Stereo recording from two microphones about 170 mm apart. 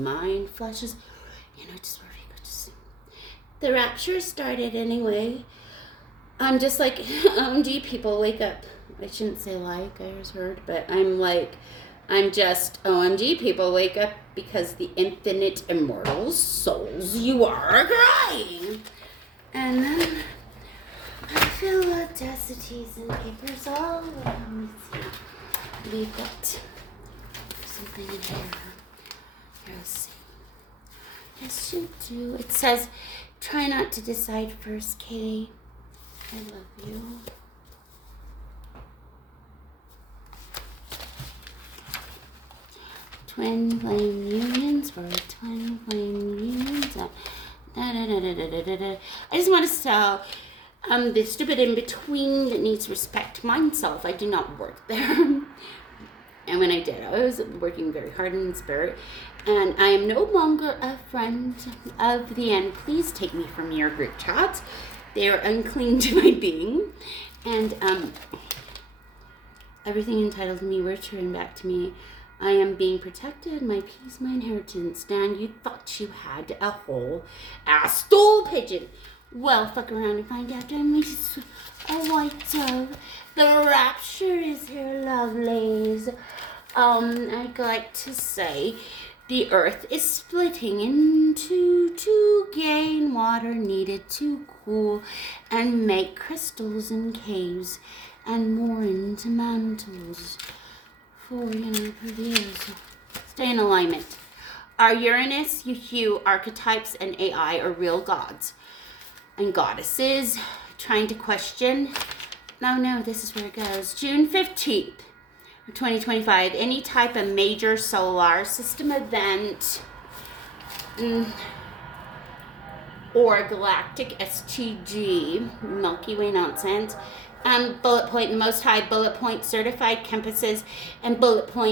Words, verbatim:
mind flashes, you know, just where we go to sleep. The rapture started anyway. I'm just like, O M G, people, wake up. I shouldn't say like, I just heard, but I'm like, I'm just, O M G, people, wake up, because the infinite immortal souls you are crying. And then I feel audacities and papers all around me. We've got something in here. Here, let's see. Yes, you do. It says, try not to decide first, Katie. I love you. Twin flame unions for twin flame unions. Da, da, da, da, da, da, da. I just want to tell um, the stupid in between that needs respect myself. I do not work there. And when I did, I was working very hard in spirit. And I am no longer a friend of the end. Please take me from your group chats. They are unclean to my being. And um, everything entitled to me return back to me. I am being protected. My peace, my inheritance. Dan, you thought you had a whole ass stool pigeon. Well, fuck around and find out I'm a white dove. The rapture is here, lovelies. Um, I'd like to say the earth is splitting into to gain water needed to cool and make crystals and caves and more into mantles. For, you know, for years. Stay in alignment. Are Uranus, Yu archetypes, and A I are real gods and goddesses trying to question? No, no, this is where it goes. June fifteenth, twenty twenty-five. Any type of major solar system event mm, or galactic S T G, Milky Way nonsense. Um, bullet point, the Most High, bullet point, certified compasses, and bullet point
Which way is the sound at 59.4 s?
40° left (ahead or behind).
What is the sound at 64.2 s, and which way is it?
Speech, 35° left (ahead or behind).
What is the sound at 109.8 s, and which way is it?
A woman's voice, 35° left (ahead or behind).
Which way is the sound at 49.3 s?
40° left (ahead or behind).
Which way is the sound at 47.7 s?
35° left (ahead or behind).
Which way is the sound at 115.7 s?
40° left (ahead or behind).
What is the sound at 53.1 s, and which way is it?
Speech, 45° left (ahead or behind).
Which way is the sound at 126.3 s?
40° left (ahead or behind).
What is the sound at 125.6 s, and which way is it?
A woman's voice, 10° left (ahead or behind).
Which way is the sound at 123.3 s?
40° left (ahead or behind).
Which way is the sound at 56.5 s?
40° left (ahead or behind).